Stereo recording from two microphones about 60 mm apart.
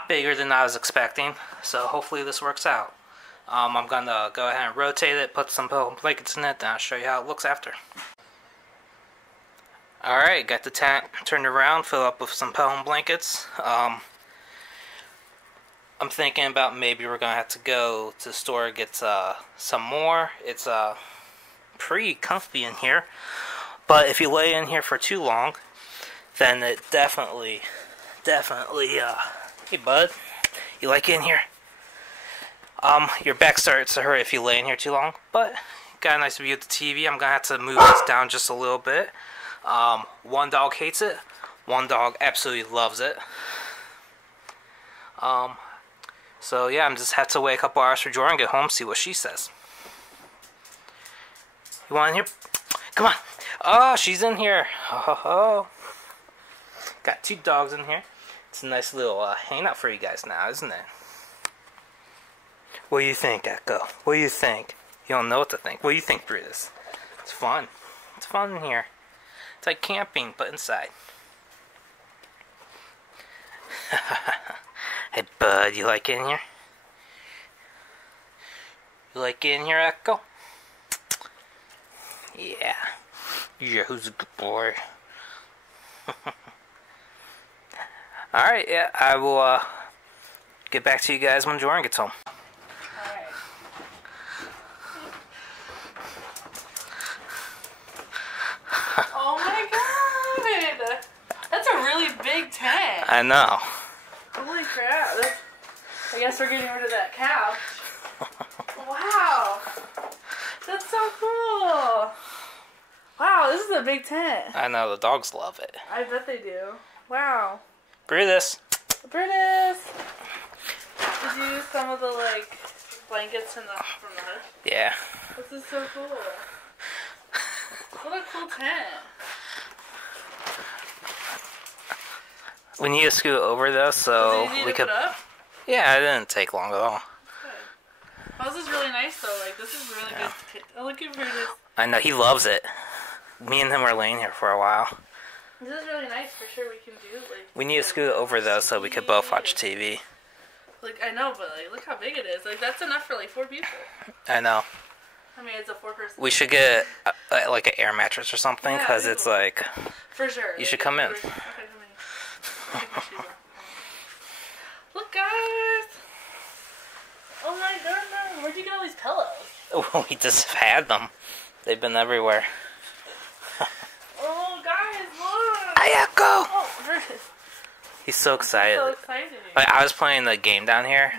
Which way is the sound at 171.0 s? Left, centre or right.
Right.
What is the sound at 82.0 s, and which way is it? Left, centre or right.
Speech, left.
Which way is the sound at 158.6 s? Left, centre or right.
Left.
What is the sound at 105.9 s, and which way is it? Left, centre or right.
Speech, left.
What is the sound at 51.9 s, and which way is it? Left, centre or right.
Speech, left.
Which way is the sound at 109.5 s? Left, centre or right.
Left.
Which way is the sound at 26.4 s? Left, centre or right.
Right.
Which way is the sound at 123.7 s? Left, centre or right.
Right.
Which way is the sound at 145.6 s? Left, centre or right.
Centre.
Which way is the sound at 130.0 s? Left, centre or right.
Left.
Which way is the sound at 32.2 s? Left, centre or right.
Right.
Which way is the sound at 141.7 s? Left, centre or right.
Left.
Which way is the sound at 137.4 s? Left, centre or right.
Left.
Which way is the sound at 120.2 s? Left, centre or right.
Right.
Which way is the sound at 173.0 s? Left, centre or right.
Right.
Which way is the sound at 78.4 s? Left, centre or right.
Centre.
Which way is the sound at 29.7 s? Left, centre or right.
Right.